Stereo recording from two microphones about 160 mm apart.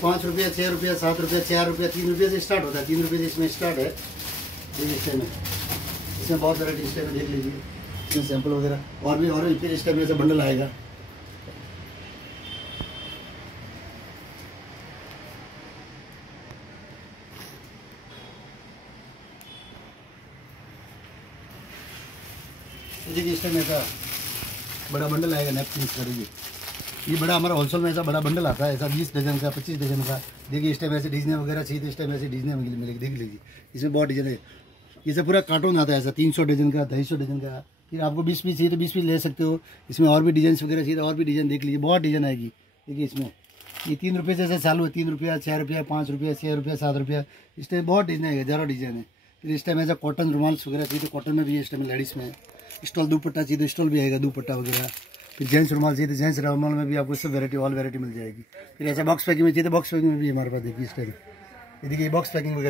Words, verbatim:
पाँच रुपया, छः रुपया, सात रुपया, चार रुपया, तीन रुपये से स्टार्ट होता है। तीन रुपये से इसमें स्टार्ट है इस टाइम में। इसमें बहुत वैरायटी इस टाइम में देख लीजिए, इसमें सैंपल वगैरह और भी और भी इस टाइम में से बंडल आएगा। देखिए इस टाइम ऐसा बड़ा बंडल आएगा नैपकिन करेंगे। ये बड़ा हमारा होलसेल में ऐसा बड़ा बंडल आता है, ऐसा बीस डजन का, पच्चीस डजन का। देखिए इस टाइम ऐसे डिजाइन वगैरह चाहिए तो इस टाइम ऐसे डिजाइन मिलेगी, देख लीजिए। इसमें बहुत डिजाइन है, इससे पूरा कार्टून आता है ऐसा तीन सौ डजन का, ढाई सौ डजन का। फिर आपको बीस पीस चाहिए तो बीस पीस ले सकते हो। इसमें और भी डिजाइन वगैरह चाहिए तो और भी डिजाइन देख लीजिए, बहुत डिजाइन आएगी। देखिए इसमें ये तीन रुपये से ऐसे चालू है, तीन रुपया, चार रुपया, पाँच रुपया, छः रुपया, सात रुपया। इस टाइम बहुत डिजाइन आएगा, ज़्यादा डिजाइन है। फिर इस टाइम ऐसा कॉटन रुमाल्स वगैरह चाहिए तो कॉटन में भी इस टाइम लेडीज़ में स्टॉल दुपट्टा चाहिए तो स्टॉल भी आएगा, दुपट्टा वगैरह। फिर जेंट्स रुमाल चाहिए तो जेंट्स रुमाल में भी आपको सब वैरायटी, ऑल वैरायटी मिल जाएगी। फिर ऐसा बॉक्स पैकिंग में चाहिए तो बॉक्स पैकिंग में भी हमारे पास देखिए इस टाइम। ये देखिए बॉक्स पैकिंग वगैरह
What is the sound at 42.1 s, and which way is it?
Speech, 80° left.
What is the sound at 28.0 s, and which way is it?
Speech, 10° left (ahead or behind).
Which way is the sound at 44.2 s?
55° left (ahead or behind).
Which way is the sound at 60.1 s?
85° left.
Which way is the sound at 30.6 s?
10° left (ahead or behind).